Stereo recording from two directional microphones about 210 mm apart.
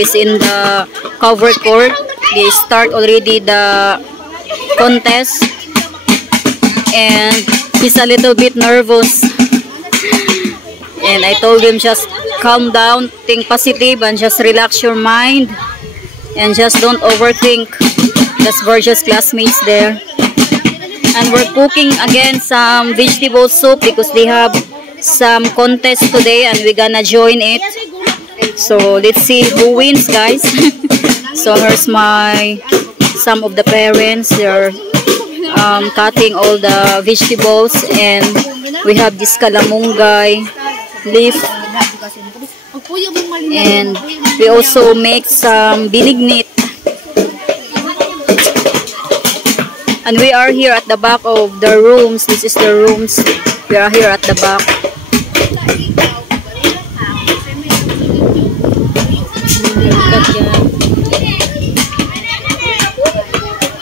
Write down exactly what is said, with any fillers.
is in the cover court. They start already the contest, and he's a little bit nervous. And I told him, just calm down, think positive, and just relax your mind, and just don't overthink. That's Borgia's classmates there. And we're cooking again some vegetable soup because they have some contest today, and we're gonna join it. So let's see who wins, guys. So here's my some of the parents. They're um, cutting all the vegetables, and we have this kalamunggay leaf, and we also make some binignit. And we are here at the back of the rooms. This is the rooms. We are here at the back. Look at that.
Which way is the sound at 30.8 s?
5° left (ahead or behind).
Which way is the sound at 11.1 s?
5° right (ahead or behind).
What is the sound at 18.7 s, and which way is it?
Speech, 10° right (ahead or behind).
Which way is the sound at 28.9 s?
5° right (ahead or behind).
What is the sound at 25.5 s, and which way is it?
Music, centre (ahead or behind).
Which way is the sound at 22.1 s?
Centre (ahead or behind).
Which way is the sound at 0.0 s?
10° right (ahead or behind).